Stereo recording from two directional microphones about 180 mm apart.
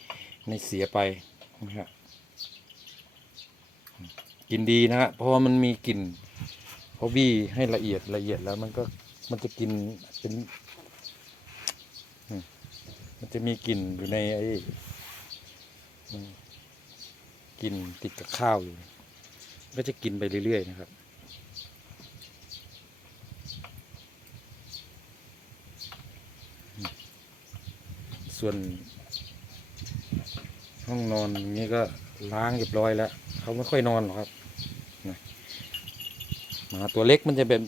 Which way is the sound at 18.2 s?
Centre (ahead or behind).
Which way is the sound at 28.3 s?
10° right (ahead or behind).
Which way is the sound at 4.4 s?
5° right (ahead or behind).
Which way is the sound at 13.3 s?
15° left (ahead or behind).